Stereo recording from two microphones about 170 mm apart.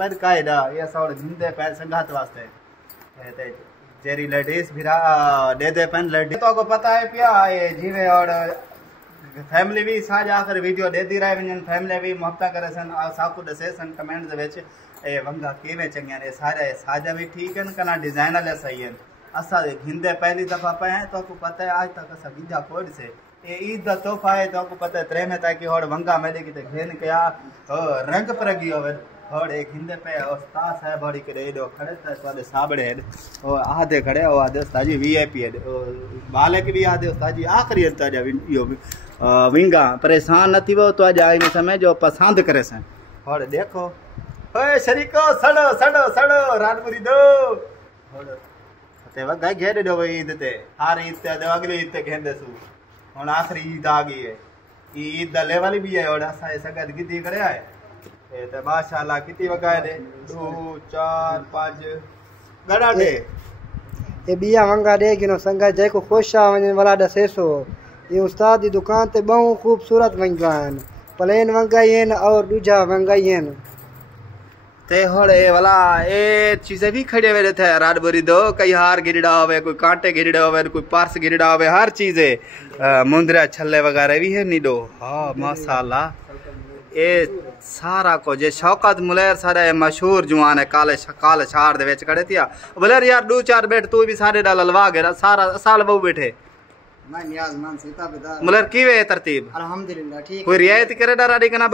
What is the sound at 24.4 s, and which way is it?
A man's voice, 5° right (ahead or behind).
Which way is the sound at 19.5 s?
5° left (ahead or behind).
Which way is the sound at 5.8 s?
5° left (ahead or behind).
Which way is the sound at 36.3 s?
40° left (ahead or behind).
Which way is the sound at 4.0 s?
10° left (ahead or behind).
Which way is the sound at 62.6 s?
45° left (ahead or behind).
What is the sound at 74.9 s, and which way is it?
Speech, 45° left (ahead or behind).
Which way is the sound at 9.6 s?
15° left (ahead or behind).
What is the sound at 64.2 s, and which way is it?
Speech, centre (ahead or behind).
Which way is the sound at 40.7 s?
45° left (ahead or behind).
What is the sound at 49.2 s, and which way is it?
A man's voice, 5° left (ahead or behind).